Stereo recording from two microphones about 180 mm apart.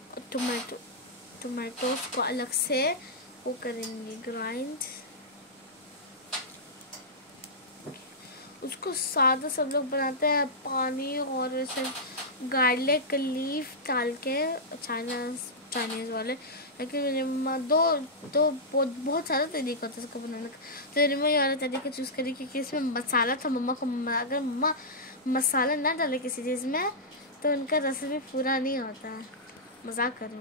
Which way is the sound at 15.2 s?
60° left (ahead or behind).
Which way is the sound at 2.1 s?
60° left (ahead or behind).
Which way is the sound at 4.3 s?
60° left (ahead or behind).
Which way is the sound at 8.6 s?
60° left (ahead or behind).